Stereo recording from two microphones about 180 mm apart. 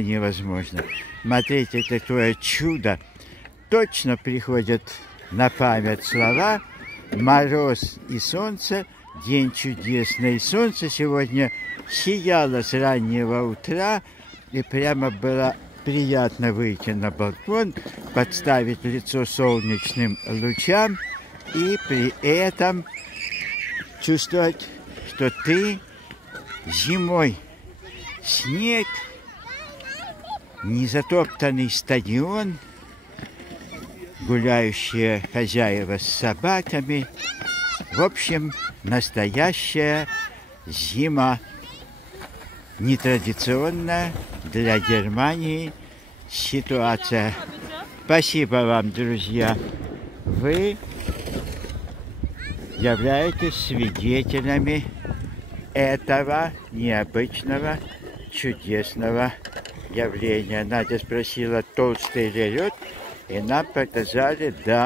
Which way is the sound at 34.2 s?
5° left (ahead or behind).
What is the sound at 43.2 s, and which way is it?
Speech, 5° left (ahead or behind).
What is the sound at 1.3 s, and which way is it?
Speech, 5° left (ahead or behind).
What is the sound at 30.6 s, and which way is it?
Speech, 10° left (ahead or behind).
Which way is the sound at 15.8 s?
20° left (ahead or behind).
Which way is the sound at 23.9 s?
20° left (ahead or behind).